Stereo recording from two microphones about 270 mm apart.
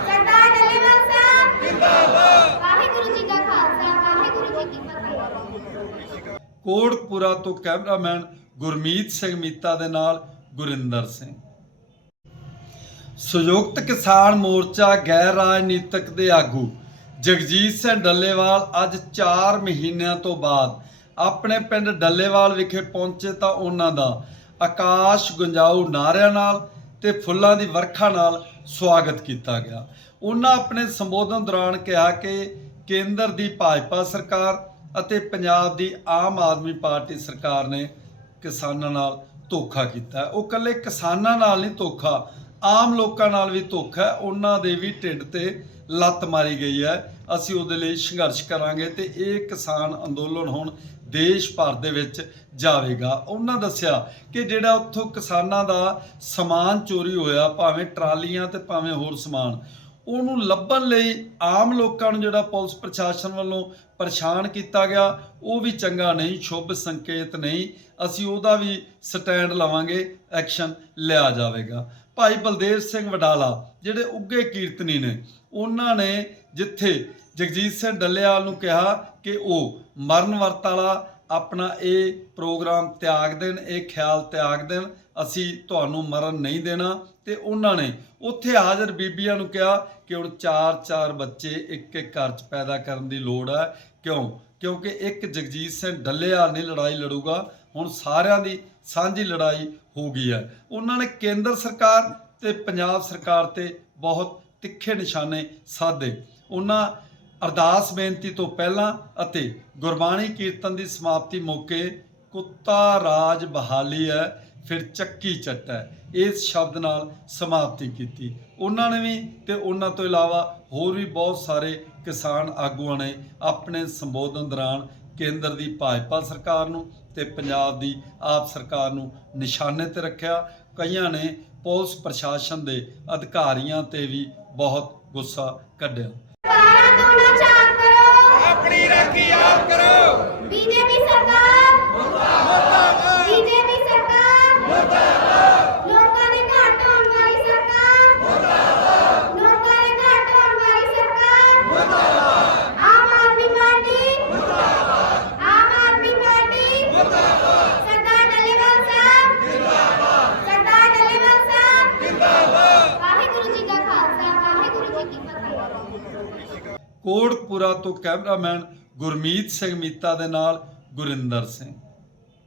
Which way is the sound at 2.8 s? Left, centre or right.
Centre.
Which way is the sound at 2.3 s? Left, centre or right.
Left.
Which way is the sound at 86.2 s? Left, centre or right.
Centre.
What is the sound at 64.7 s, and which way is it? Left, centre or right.
Speech, centre.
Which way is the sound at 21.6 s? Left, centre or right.
Centre.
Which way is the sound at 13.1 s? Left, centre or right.
Centre.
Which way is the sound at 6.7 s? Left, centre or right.
Centre.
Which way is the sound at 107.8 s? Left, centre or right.
Centre.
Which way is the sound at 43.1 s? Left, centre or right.
Centre.